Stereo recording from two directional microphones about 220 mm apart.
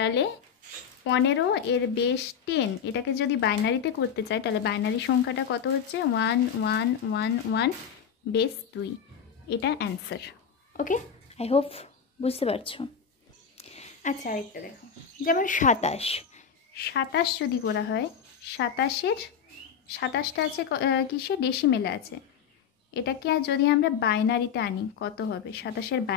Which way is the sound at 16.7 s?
50° left (ahead or behind).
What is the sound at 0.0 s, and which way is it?
Speech, 55° left (ahead or behind).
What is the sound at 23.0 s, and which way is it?
A woman's voice, 50° left (ahead or behind).